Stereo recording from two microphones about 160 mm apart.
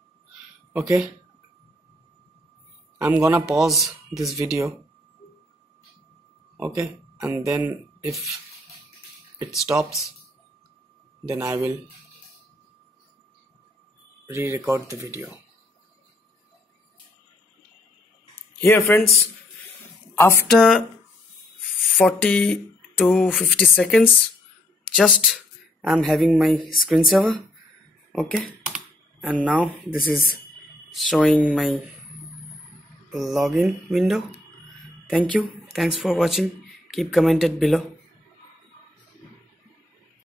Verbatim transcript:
Okay, I'm gonna pause this video. Okay, and then if it stops, then I will re-record the video. Here friends, after forty to fifty seconds, just I'm having my screensaver. Okay, and now this is showing my login window. Thank you. Thanks for watching. Keep commented below.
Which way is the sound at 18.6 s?
15° left (ahead or behind).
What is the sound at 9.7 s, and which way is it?
Speech, 15° right (ahead or behind).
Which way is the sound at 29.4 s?
10° right (ahead or behind).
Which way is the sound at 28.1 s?
Centre (ahead or behind).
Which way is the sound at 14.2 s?
15° right (ahead or behind).